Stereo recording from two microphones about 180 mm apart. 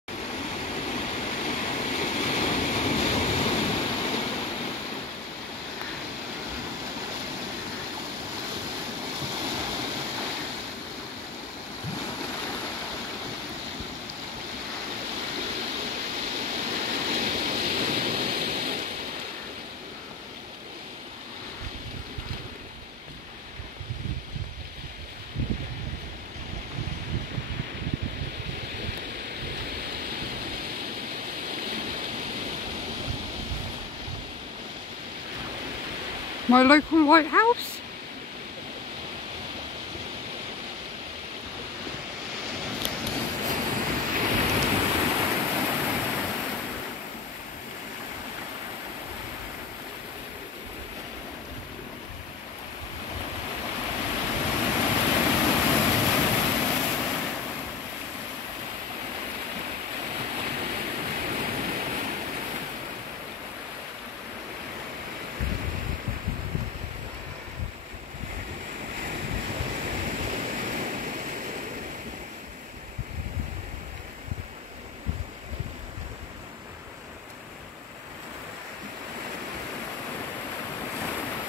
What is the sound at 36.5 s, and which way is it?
Speech, 10° left (ahead or behind).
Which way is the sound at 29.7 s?
55° right (ahead or behind).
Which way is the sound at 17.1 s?
45° right (ahead or behind).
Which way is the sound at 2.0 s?
40° left (ahead or behind).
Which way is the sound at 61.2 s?
45° right (ahead or behind).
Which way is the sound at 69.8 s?
45° right (ahead or behind).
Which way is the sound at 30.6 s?
55° right (ahead or behind).